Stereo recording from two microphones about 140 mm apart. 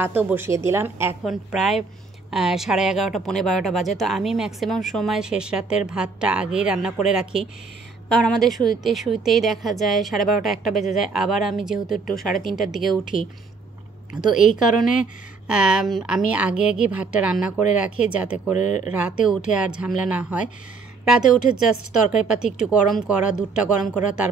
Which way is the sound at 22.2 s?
5° right (ahead or behind).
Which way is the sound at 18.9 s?
10° right (ahead or behind).